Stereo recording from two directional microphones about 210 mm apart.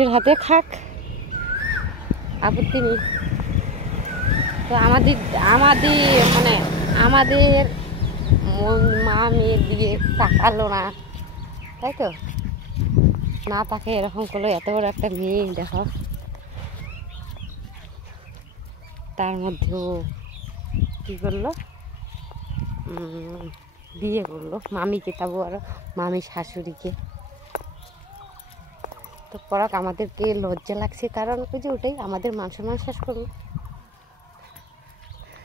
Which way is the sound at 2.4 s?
20° right (ahead or behind).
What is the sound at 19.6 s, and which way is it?
Speech, 20° right (ahead or behind).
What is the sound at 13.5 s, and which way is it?
Speech, 20° right (ahead or behind).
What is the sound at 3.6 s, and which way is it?
Speech, 35° right (ahead or behind).